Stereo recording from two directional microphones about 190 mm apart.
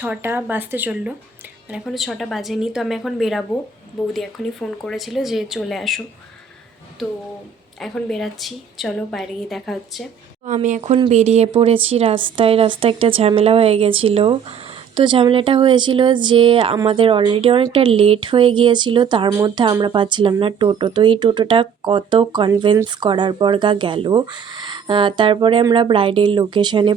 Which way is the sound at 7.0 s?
Centre (ahead or behind).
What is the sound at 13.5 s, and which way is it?
Speech, 30° right (ahead or behind).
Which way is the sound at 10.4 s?
40° right (ahead or behind).